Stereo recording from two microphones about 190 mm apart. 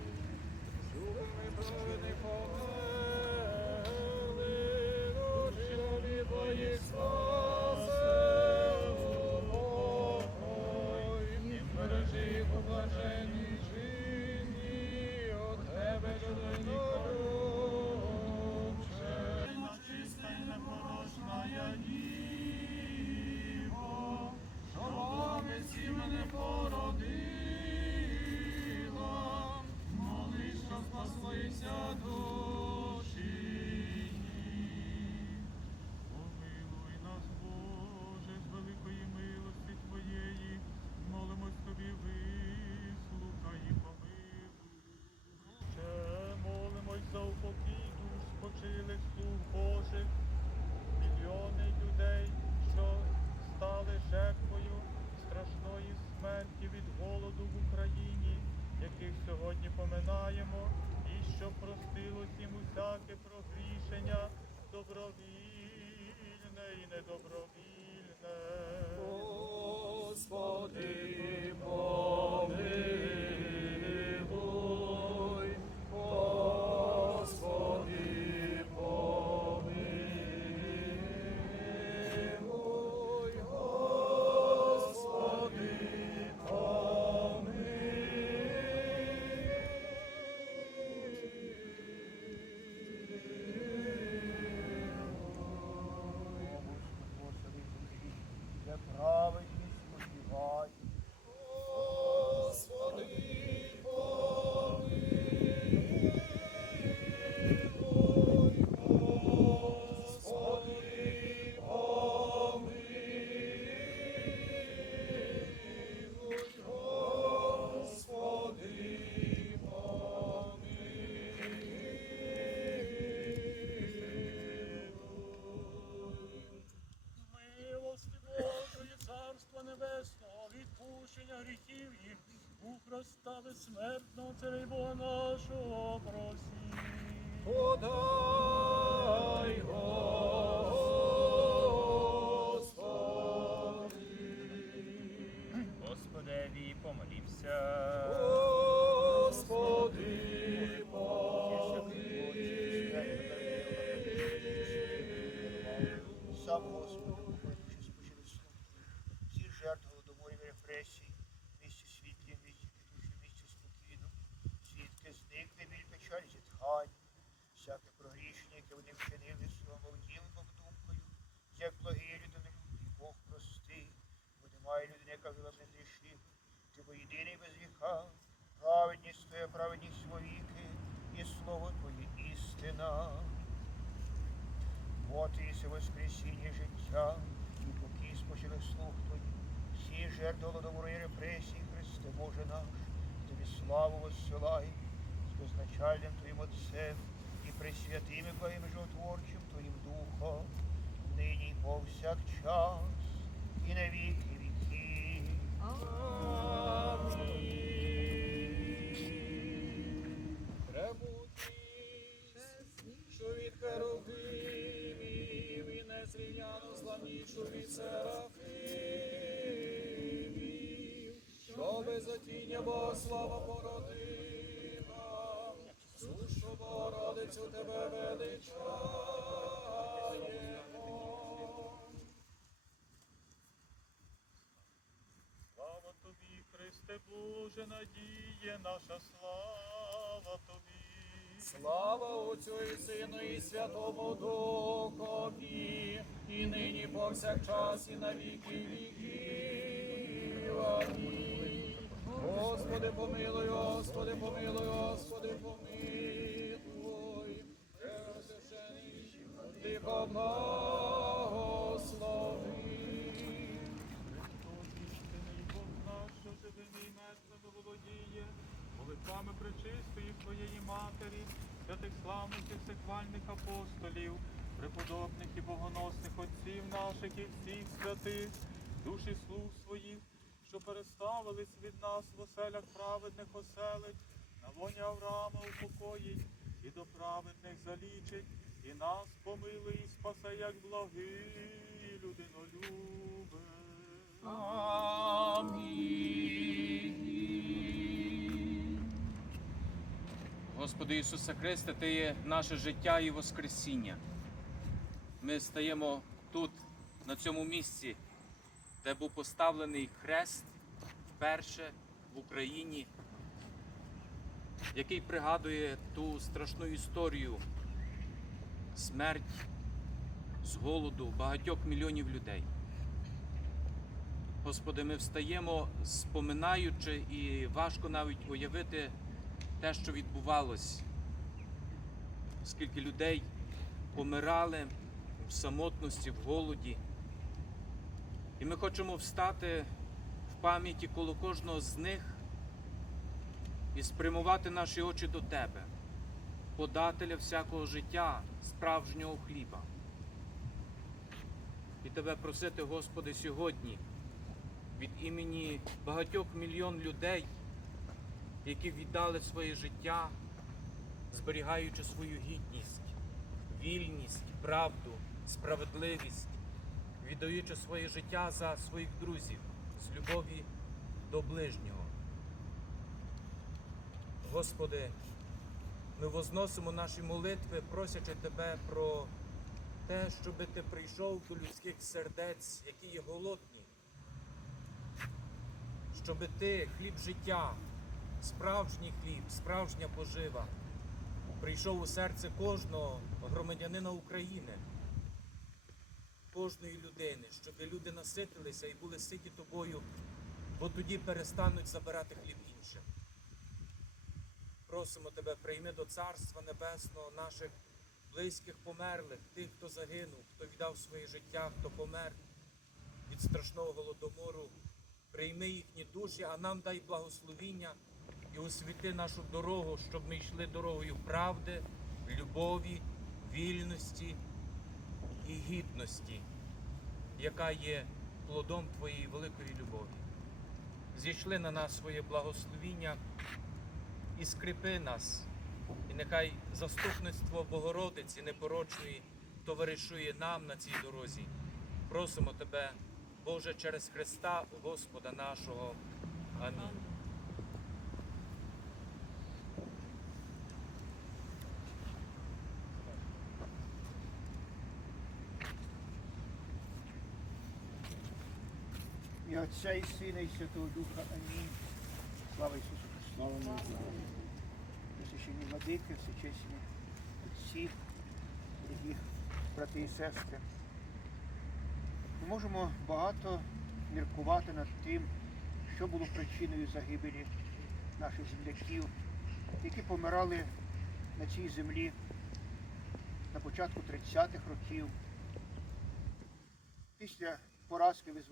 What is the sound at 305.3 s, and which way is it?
Speech, 5° left (ahead or behind).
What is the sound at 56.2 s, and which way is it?
Vehicle, 10° right (ahead or behind).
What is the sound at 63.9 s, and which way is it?
Music, 5° right (ahead or behind).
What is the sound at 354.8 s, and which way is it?
Speech, 10° right (ahead or behind).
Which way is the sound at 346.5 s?
5° right (ahead or behind).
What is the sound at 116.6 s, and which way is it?
Choir, 20° right (ahead or behind).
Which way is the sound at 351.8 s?
10° right (ahead or behind).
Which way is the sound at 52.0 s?
5° right (ahead or behind).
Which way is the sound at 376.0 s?
15° right (ahead or behind).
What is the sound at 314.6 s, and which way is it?
Speech, centre (ahead or behind).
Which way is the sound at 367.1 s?
10° right (ahead or behind).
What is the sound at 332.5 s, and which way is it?
Speech, 5° right (ahead or behind).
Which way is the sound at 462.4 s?
5° left (ahead or behind).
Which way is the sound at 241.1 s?
10° right (ahead or behind).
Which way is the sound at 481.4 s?
10° left (ahead or behind).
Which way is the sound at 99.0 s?
15° right (ahead or behind).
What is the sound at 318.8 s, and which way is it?
Speech, centre (ahead or behind).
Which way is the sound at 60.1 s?
5° right (ahead or behind).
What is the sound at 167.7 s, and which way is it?
Speech, centre (ahead or behind).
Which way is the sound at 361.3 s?
10° right (ahead or behind).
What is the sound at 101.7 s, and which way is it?
Music, 20° right (ahead or behind).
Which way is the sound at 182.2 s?
Centre (ahead or behind).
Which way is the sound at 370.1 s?
Centre (ahead or behind).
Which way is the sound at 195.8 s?
Centre (ahead or behind).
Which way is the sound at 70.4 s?
15° right (ahead or behind).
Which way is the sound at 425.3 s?
5° right (ahead or behind).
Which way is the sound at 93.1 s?
15° right (ahead or behind).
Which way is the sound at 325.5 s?
5° right (ahead or behind).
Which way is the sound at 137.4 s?
10° right (ahead or behind).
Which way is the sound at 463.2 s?
45° right (ahead or behind).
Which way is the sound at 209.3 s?
15° right (ahead or behind).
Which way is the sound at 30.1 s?
Centre (ahead or behind).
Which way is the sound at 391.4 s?
15° right (ahead or behind).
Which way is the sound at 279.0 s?
5° left (ahead or behind).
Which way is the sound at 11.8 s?
Centre (ahead or behind).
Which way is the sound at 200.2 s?
Centre (ahead or behind).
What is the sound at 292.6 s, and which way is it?
Speech, 5° left (ahead or behind).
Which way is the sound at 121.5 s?
20° right (ahead or behind).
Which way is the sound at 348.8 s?
10° right (ahead or behind).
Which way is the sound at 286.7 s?
10° left (ahead or behind).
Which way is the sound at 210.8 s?
15° right (ahead or behind).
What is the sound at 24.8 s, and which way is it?
Chant, 10° right (ahead or behind).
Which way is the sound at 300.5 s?
5° left (ahead or behind).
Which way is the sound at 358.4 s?
10° right (ahead or behind).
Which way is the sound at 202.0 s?
Centre (ahead or behind).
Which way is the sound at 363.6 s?
10° right (ahead or behind).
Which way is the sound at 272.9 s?
Centre (ahead or behind).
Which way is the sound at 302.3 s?
5° left (ahead or behind).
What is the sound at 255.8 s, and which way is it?
Music, 15° right (ahead or behind).